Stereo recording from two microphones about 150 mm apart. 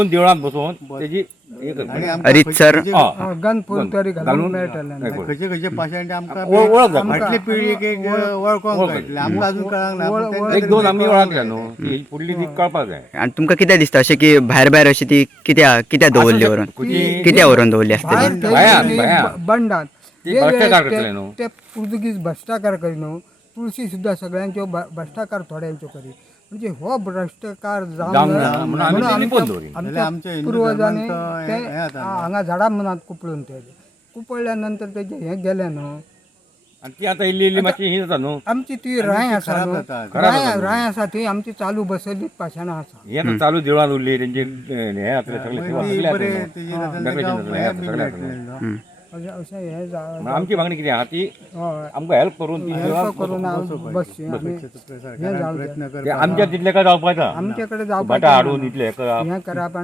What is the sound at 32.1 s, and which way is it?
Speech, 5° left (ahead or behind).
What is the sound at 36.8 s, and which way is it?
A man's voice, 25° right (ahead or behind).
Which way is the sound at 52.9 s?
Centre (ahead or behind).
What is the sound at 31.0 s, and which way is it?
Speech, 20° left (ahead or behind).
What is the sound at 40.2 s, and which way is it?
Speech, centre (ahead or behind).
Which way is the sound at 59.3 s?
Centre (ahead or behind).